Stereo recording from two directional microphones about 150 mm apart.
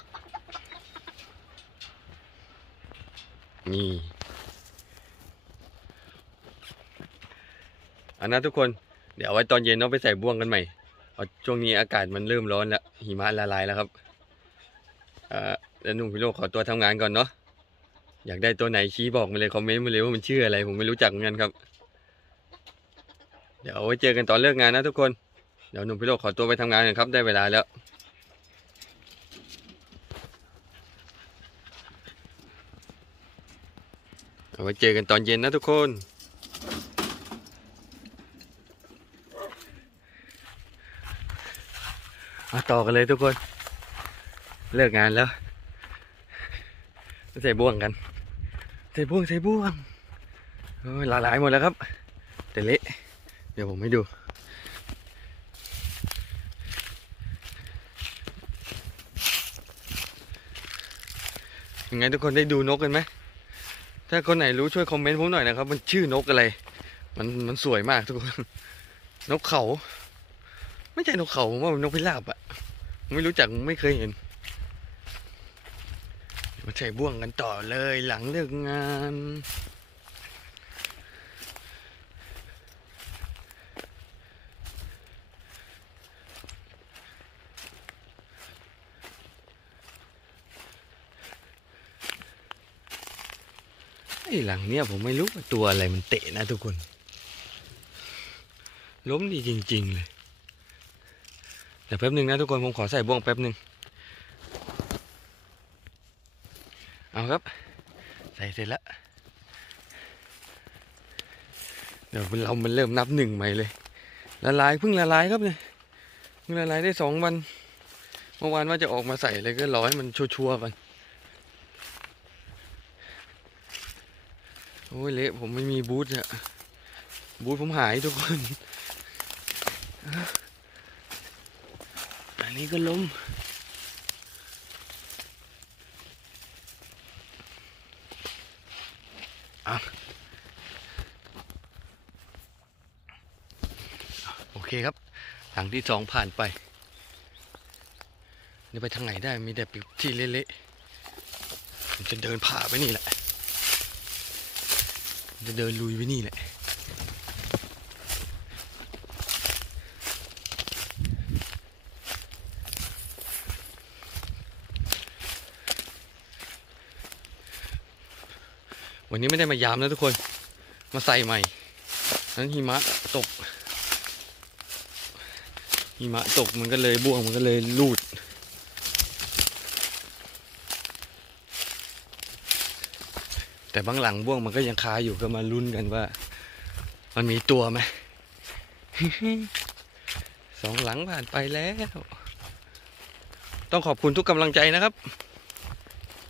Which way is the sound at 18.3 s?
10° right (ahead or behind).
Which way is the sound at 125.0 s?
30° right (ahead or behind).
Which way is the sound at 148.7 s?
30° right (ahead or behind).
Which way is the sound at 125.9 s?
10° left (ahead or behind).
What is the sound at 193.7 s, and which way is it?
Speech, 20° right (ahead or behind).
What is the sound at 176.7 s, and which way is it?
Speech, 30° right (ahead or behind).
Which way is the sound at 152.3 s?
25° right (ahead or behind).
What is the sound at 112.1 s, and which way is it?
Speech, centre (ahead or behind).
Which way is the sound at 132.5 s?
30° right (ahead or behind).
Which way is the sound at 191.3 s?
20° right (ahead or behind).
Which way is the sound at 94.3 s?
25° right (ahead or behind).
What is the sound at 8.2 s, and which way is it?
Speech, 10° right (ahead or behind).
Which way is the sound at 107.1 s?
5° right (ahead or behind).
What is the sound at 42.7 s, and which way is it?
Speech, 10° right (ahead or behind).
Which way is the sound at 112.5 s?
15° right (ahead or behind).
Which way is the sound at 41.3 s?
20° right (ahead or behind).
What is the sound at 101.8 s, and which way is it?
Speech, 10° right (ahead or behind).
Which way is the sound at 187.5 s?
25° right (ahead or behind).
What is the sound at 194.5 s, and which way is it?
Speech, 15° right (ahead or behind).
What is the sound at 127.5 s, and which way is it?
Speech, 30° right (ahead or behind).